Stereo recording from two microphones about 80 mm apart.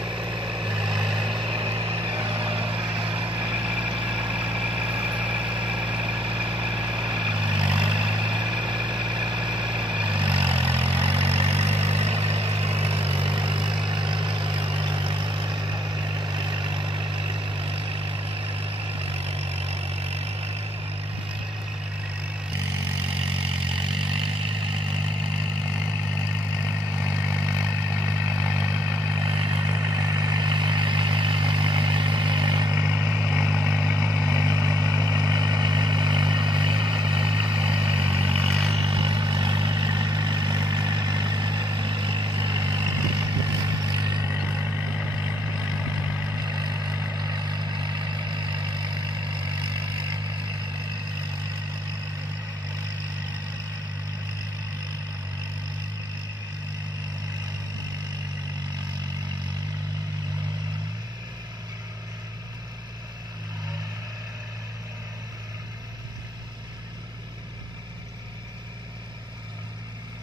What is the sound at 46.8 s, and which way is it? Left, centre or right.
Vehicle, right.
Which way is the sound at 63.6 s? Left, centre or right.
Right.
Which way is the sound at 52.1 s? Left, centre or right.
Right.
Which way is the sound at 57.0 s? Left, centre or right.
Right.